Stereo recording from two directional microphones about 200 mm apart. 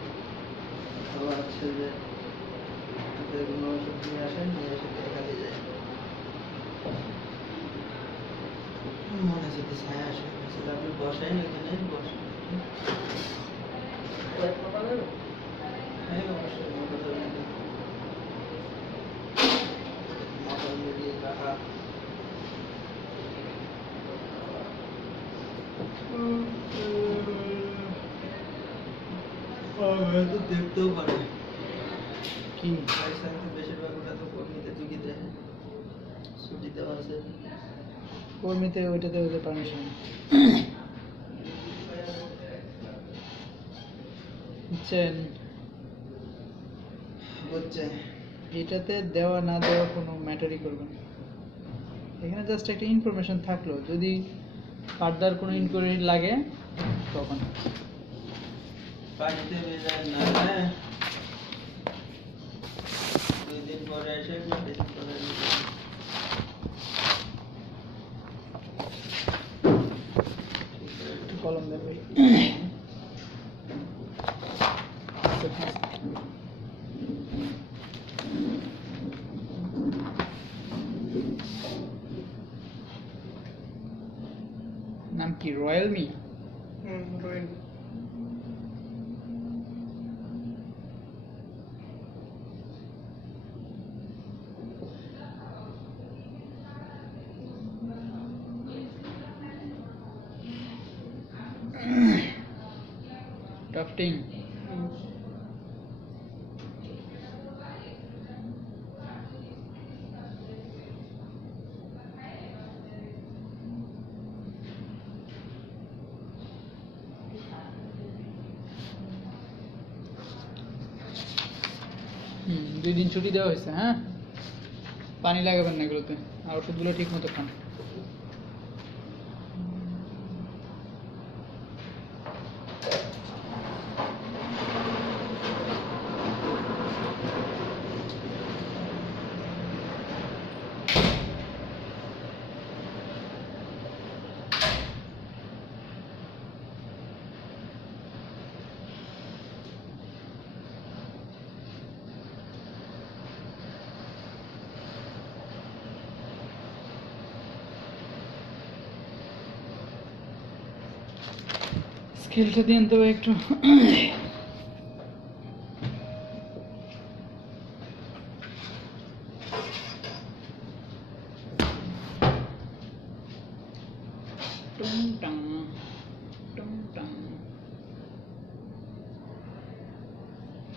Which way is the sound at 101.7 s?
45° right (ahead or behind).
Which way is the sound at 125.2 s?
35° right (ahead or behind).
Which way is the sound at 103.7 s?
40° right (ahead or behind).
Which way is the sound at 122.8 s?
25° right (ahead or behind).